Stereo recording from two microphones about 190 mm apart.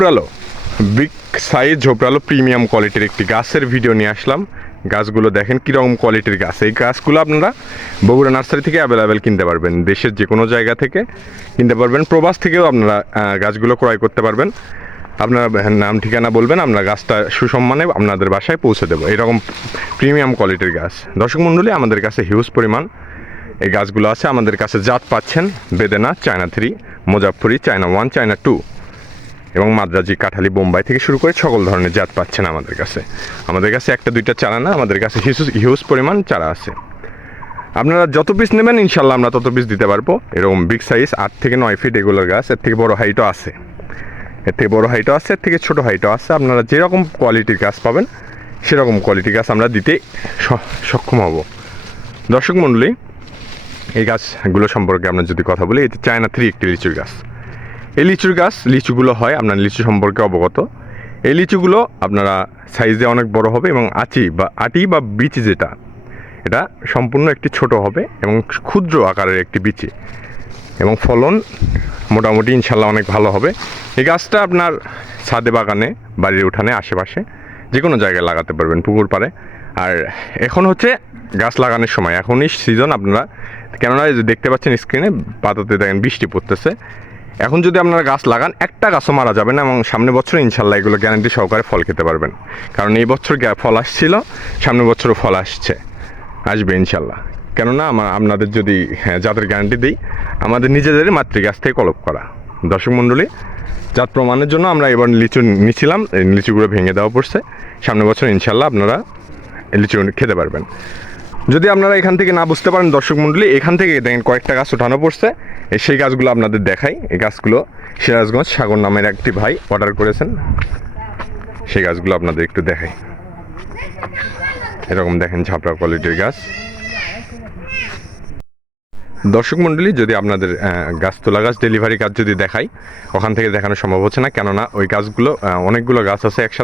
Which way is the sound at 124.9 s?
5° right (ahead or behind).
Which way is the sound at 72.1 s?
5° left (ahead or behind).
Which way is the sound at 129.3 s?
Centre (ahead or behind).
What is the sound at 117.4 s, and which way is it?
Speech, 20° left (ahead or behind).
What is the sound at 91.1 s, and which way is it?
Speech, 20° left (ahead or behind).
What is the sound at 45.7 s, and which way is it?
Speech, centre (ahead or behind).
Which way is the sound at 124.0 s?
5° left (ahead or behind).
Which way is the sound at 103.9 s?
25° left (ahead or behind).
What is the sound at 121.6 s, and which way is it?
Speech, centre (ahead or behind).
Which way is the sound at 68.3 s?
5° left (ahead or behind).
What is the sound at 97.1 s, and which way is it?
Speech, 20° right (ahead or behind).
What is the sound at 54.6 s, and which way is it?
Speech, 15° left (ahead or behind).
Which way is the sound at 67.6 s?
Centre (ahead or behind).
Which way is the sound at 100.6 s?
10° left (ahead or behind).